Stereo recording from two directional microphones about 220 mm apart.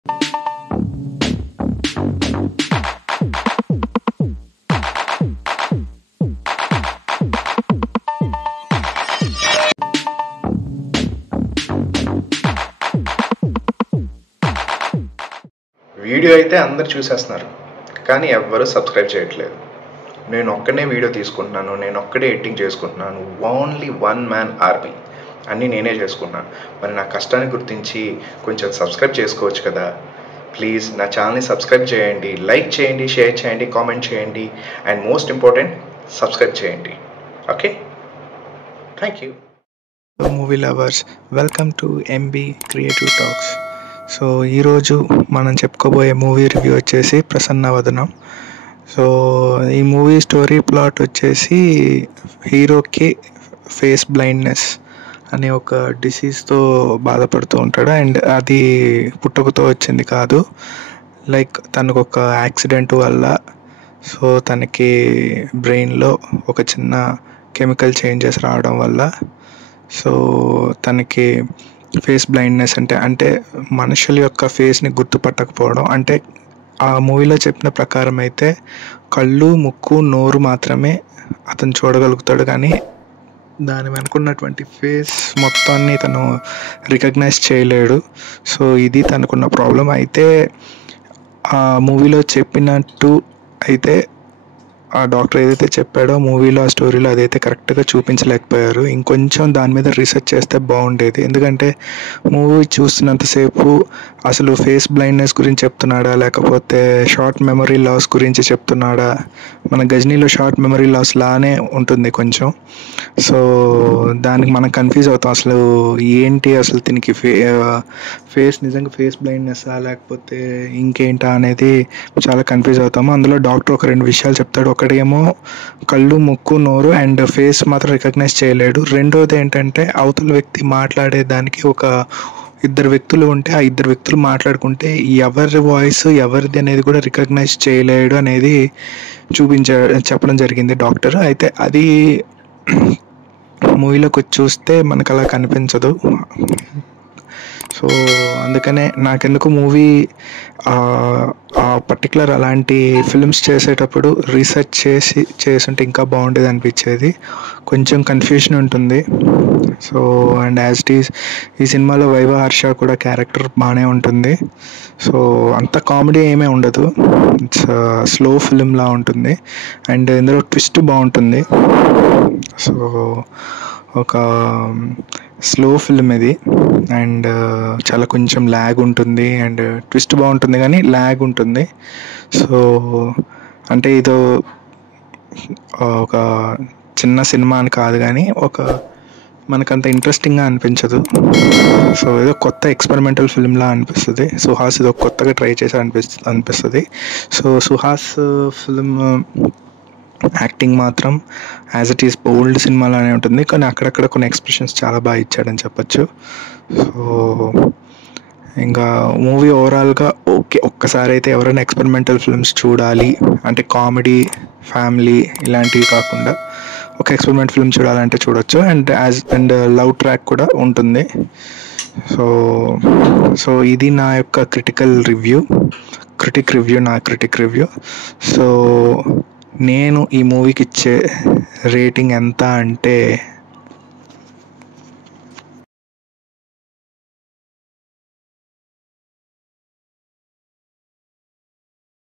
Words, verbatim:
Video అయితే అందరు చూసేస్తున్నారు కానీ ఎవ్వరు సబ్స్క్రైబ్ చేయట్లేదు. నేను ఒక్కనే వీడియో తీసుకుంటున్నాను, నేను ఒక్కడే ఎడిటింగ్ చేసుకుంటున్నాను, ఓన్లీ వన్ మ్యాన్ ఆర్మీ అన్నీ నేనే చేసుకుంటున్నాను. మరి నా కష్టాన్ని గుర్తించి కొంచెం సబ్స్క్రైబ్ చేసుకోవచ్చు కదా. ప్లీజ్ నా ఛానల్ని సబ్స్క్రైబ్ చేయండి, లైక్ చేయండి, షేర్ చేయండి, కామెంట్ చేయండి, అండ్ మోస్ట్ ఇంపార్టెంట్ సబ్స్క్రైబ్ చేయండి. Okay, thank you. Movie lovers, welcome to MB creative talks. So ఈరోజు మనం చెప్పుకోబోయే మూవీ రివ్యూ వచ్చేసి ప్రసన్నవదనం. సో ఈ మూవీ స్టోరీ ప్లాట్ వచ్చేసి హీరోకి ఫేస్ బ్లైండ్నెస్ అనే ఒక డిసీజ్తో బాధపడుతూ ఉంటాడు. అండ్ అది పుట్టుకతో వచ్చింది కాదు, లైక్ తనకు ఒక యాక్సిడెంట్ వల్ల సో తనకి బ్రెయిన్లో ఒక చిన్న కెమికల్ చేంజెస్ రావడం వల్ల సో తనకి ఫేస్ బ్లైండ్నెస్ అంటే అంటే మనుషుల యొక్క ఫేస్ని గుర్తుపట్టకపోవడం. అంటే ఆ మూవీలో చెప్పిన ప్రకారం అయితే కళ్ళు, ముక్కు, నోరు మాత్రమే అతను చూడగలుగుతాడు, కానీ దాని వెనుకున్నటువంటి ఫేస్ మొత్తాన్ని తను రికగ్నైజ్ చేయలేడు. సో ఇది తనకున్న ప్రాబ్లం. అయితే ఆ మూవీలో చెప్పినట్టు అయితే ఆ డాక్టర్ ఏదైతే చెప్పాడో మూవీలో ఆ స్టోరీలో అదైతే కరెక్ట్గా చూపించలేకపోయారు. ఇంకొంచెం దాని మీద రీసెర్చ్ చేస్తే బాగుండేది. ఎందుకంటే మూవీ చూస్తున్నంతసేపు అసలు ఫేస్ బ్లైండ్నెస్ గురించి చెప్తున్నాడా లేకపోతే షార్ట్ మెమరీ లాస్ గురించి చెప్తున్నాడా, మన గజనీలో షార్ట్ మెమరీ లాస్ లానే ఉంటుంది కొంచెం. సో దానికి మనం కన్ఫ్యూజ్ అవుతాం, అసలు ఏంటి అసలు దీనికి ఫే ఫేస్ నిజంగా ఫేస్ బ్లైండ్నెస్సా లేకపోతే ఇంకేంటా అనేది చాలా కన్ఫ్యూజ్ అవుతాము. అందులో డాక్టర్ ఒక రెండు విషయాలు చెప్తాడు. ఒకటేమో కళ్ళు, ముక్కు, నోరు అండ్ ఫేస్ మాత్రం రికగ్నైజ్ చేయలేడు. రెండోది ఏంటంటే అవతల వ్యక్తి మాట్లాడేదానికి ఒక ఇద్దరు వ్యక్తులు ఉంటే ఆ ఇద్దరు వ్యక్తులు మాట్లాడుకుంటే ఎవరి వాయిస్ ఎవరిది అనేది కూడా రికగ్నైజ్ చేయలేడు అనేది చూపించ చెప్పడం జరిగింది డాక్టర్. అయితే అది మూవీలోకి వచ్చి చూస్తే మనకు అలా కనిపించదు. సో అందుకనే నాకెందుకు మూవీ ఆ పర్టికులర్ అలాంటి ఫిల్మ్స్ చేసేటప్పుడు రీసెర్చ్ చేసి చేసుంటే ఇంకా బాగుండేది అనిపించేది. కొంచెం కన్ఫ్యూషన్ ఉంటుంది. So and as it is ఈ సినిమాలో వైవ హర్ష కూడా క్యారెక్టర్ బాగానే ఉంటుంది. సో అంత కామెడీ ఏమీ ఉండదు, ఇట్స్ స్లో ఫిలింలా ఉంటుంది. అండ్ ఇందులో ట్విస్ట్ బాగుంటుంది. సో ఒక స్లో ఫిల్మ్ ఇది అండ్ చాలా కొంచెం ల్యాగ్ ఉంటుంది అండ్ ట్విస్ట్ బాగుంటుంది కానీ ల్యాగ్ ఉంటుంది. సో అంటే ఇదో ఒక చిన్న సినిమా అని కాదు కానీ ఒక మనకంత ఇంట్రెస్టింగ్గా అనిపించదు. సో ఏదో కొత్త ఎక్స్పెరిమెంటల్ ఫిల్మ్లా అనిపిస్తుంది. సుహాస్ ఇది ఒక కొత్తగా ట్రై చేసి అనిపిస్తు అనిపిస్తుంది సో సుహాస్ ఫిల్మ్ యాక్టింగ్ మాత్రం యాజ్ ఇట్ ఈస్ ఓల్డ్ సినిమాలానే ఉంటుంది, కానీ అక్కడక్కడ కొన్ని ఎక్స్ప్రెషన్స్ చాలా బాగా ఇచ్చాడని చెప్పచ్చు. సో ఇంకా మూవీ ఓవరాల్గా ఓకే, ఒక్కసారి అయితే ఎవరైనా ఎక్స్పెరిమెంటల్ ఫిల్మ్స్ చూడాలి అంటే కామెడీ, ఫ్యామిలీ ఇలాంటివి కాకుండా ఒక ఎక్స్పెరిమెంట్ ఫిల్మ్ చూడాలంటే చూడొచ్చు. And as and love track కూడా ఉంటుంది. సో సో ఇది నా యొక్క క్రిటికల్ రివ్యూ క్రిటిక్ రివ్యూ నా క్రిటిక్ రివ్యూ సో నేను ఈ మూవీకి ఇచ్చే రేటింగ్ ఎంత అంటే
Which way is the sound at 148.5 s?
50° right (ahead or behind).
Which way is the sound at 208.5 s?
50° right (ahead or behind).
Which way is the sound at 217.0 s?
45° right (ahead or behind).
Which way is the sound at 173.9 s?
45° right (ahead or behind).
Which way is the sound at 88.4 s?
45° right (ahead or behind).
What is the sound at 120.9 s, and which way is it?
Speech, 50° right (ahead or behind).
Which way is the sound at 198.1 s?
50° right (ahead or behind).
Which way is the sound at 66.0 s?
50° right (ahead or behind).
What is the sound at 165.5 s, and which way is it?
Speech, 50° right (ahead or behind).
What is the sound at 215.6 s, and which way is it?
Speech, centre (ahead or behind).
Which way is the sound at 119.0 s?
55° right (ahead or behind).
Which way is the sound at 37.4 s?
Centre (ahead or behind).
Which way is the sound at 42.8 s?
Centre (ahead or behind).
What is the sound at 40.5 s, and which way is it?
Speech, 50° right (ahead or behind).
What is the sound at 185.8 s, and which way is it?
Speech, 45° right (ahead or behind).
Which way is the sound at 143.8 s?
50° right (ahead or behind).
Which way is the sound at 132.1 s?
45° right (ahead or behind).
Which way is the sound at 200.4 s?
45° right (ahead or behind).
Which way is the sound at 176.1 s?
50° right (ahead or behind).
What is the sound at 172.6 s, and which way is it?
Speech, 50° right (ahead or behind).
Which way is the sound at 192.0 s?
50° right (ahead or behind).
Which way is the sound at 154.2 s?
50° right (ahead or behind).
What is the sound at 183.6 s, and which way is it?
Speech, 50° right (ahead or behind).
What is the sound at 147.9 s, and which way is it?
Speech, centre (ahead or behind).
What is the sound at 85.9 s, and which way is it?
Speech, 50° right (ahead or behind).